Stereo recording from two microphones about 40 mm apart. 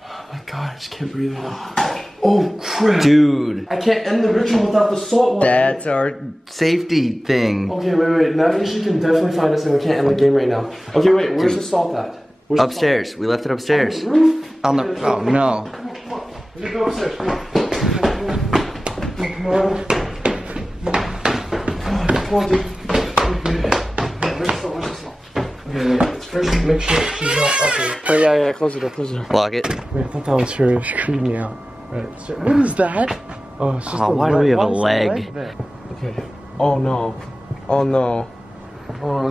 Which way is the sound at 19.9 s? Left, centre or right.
Centre.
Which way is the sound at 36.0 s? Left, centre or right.
Centre.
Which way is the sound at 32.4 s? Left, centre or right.
Right.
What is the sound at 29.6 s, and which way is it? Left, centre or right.
Speech, right.